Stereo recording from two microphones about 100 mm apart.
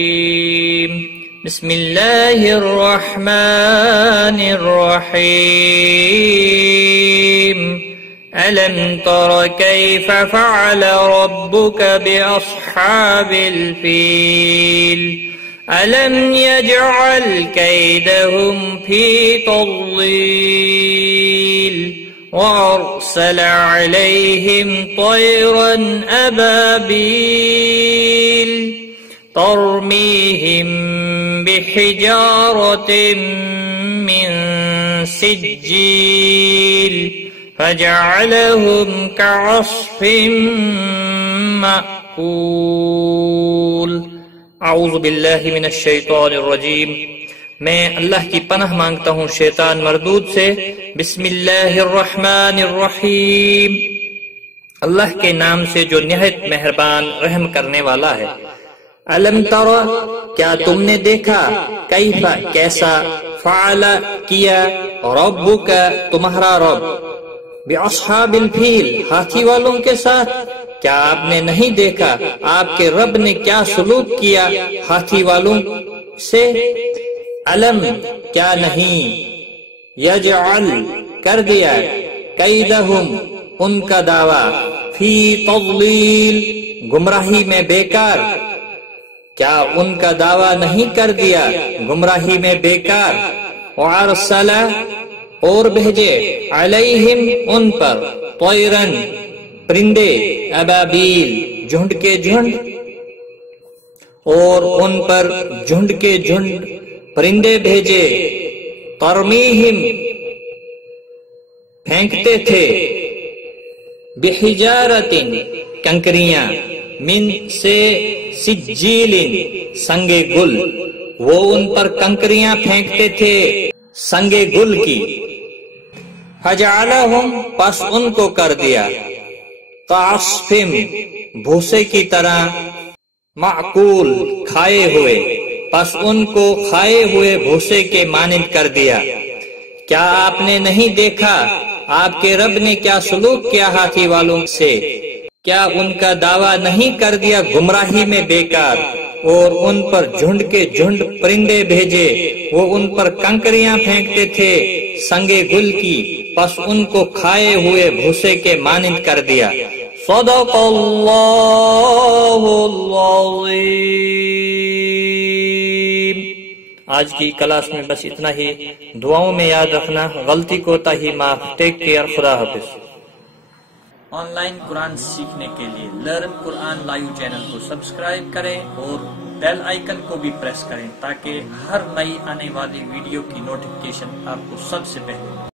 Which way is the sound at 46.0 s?
25° left (ahead or behind).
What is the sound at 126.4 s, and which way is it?
A man's voice, 35° right (ahead or behind).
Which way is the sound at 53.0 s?
25° left (ahead or behind).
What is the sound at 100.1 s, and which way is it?
A man's voice, 20° right (ahead or behind).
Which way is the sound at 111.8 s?
25° right (ahead or behind).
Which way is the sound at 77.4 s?
40° right (ahead or behind).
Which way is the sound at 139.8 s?
30° right (ahead or behind).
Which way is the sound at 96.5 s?
40° right (ahead or behind).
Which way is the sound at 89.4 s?
45° right (ahead or behind).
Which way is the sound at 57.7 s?
25° right (ahead or behind).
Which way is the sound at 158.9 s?
25° right (ahead or behind).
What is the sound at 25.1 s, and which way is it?
Mantra, 20° right (ahead or behind).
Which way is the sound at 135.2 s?
20° right (ahead or behind).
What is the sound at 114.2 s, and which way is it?
A man's voice, 45° right (ahead or behind).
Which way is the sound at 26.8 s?
30° left (ahead or behind).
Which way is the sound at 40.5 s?
20° right (ahead or behind).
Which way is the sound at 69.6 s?
35° right (ahead or behind).